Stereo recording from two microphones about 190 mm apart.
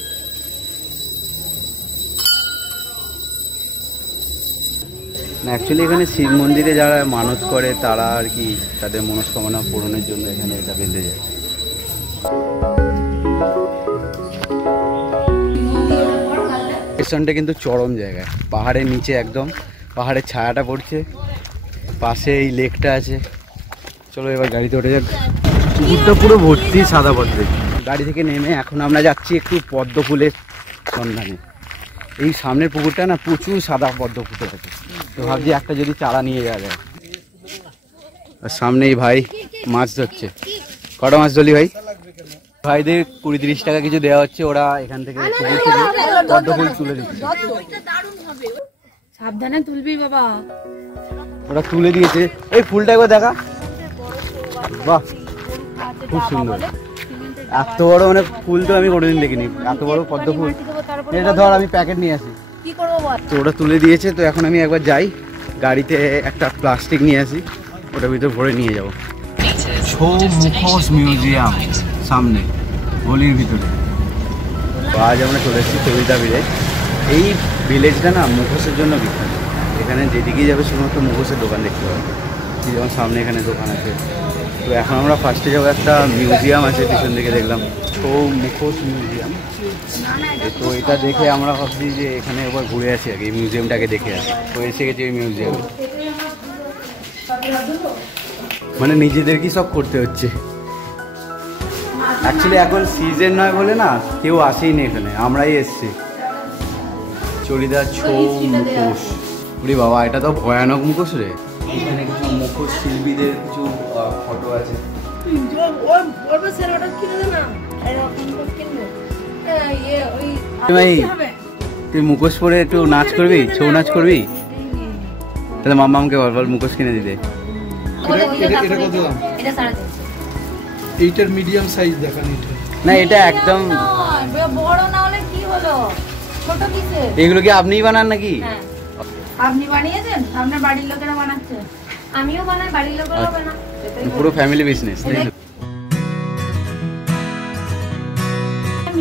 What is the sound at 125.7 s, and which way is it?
Speech, 10° left (ahead or behind).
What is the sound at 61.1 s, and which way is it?
Speech, 15° left (ahead or behind).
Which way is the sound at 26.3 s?
10° left (ahead or behind).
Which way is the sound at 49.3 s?
70° left (ahead or behind).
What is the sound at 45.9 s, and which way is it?
Speech, 20° left (ahead or behind).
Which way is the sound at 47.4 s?
60° left (ahead or behind).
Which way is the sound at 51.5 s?
Centre (ahead or behind).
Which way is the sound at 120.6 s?
20° left (ahead or behind).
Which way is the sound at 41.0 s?
Centre (ahead or behind).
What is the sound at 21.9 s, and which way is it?
Speech, 5° left (ahead or behind).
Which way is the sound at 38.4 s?
5° left (ahead or behind).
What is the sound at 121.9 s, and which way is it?
Speech, 10° left (ahead or behind).